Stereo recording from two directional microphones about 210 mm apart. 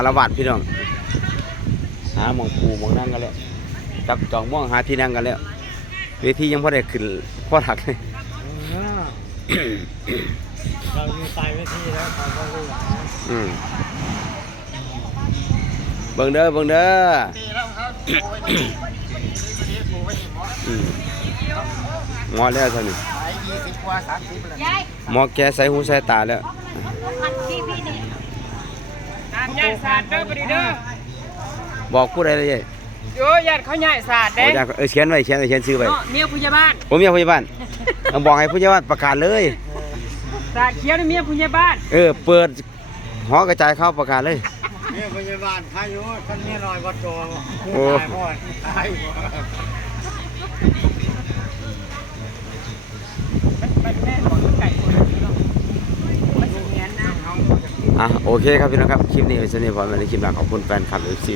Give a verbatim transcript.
ละบาทพี่น้องหาหมองปูหมองนั่งกันแล้วจับจองม่วงหาที่นั่งกันแล้วเวทียังพอได้ขึ้นพอถักเลยเราอยู่ใต้เวทีแล้วเขาก็รู้อืมเบิ่งเด้อเบิ่งเด้อหมอแล้วท่านนี่หมอแกใส่หูใส่ตาแล้วบอกผู้ใดเลยยัยโอ้ยญาติเขาใหญ่ศาสตร์เด้เออเขียนไว้เขียนไว้เขียนชื่อไว้เมียผู้ใหญ่บ้านผมเมียผู้ใหญ่บ้านบอกให้ผู้ใหญ่บ้านประกาศเลยศาสตร์เขียนเมียผู้ใหญ่บ้านเออเปิดหอกระจายเข้าประกาศเลยเมียผู้ใหญ่บ้านพายุท่านเมียน้อยวัดโจโอ้อ่ะโอเคครับพี่น้องครับคลิปนี้เป็นเช่นนี้พอมาในคลิปหลังขอบคุณแฟนคลับ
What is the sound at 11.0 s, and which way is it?
Speech, 30° left (ahead or behind).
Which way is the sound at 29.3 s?
5° right (ahead or behind).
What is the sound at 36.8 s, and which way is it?
Speech, centre (ahead or behind).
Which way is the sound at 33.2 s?
5° left (ahead or behind).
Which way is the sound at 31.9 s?
20° left (ahead or behind).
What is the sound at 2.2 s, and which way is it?
Speech, 25° left (ahead or behind).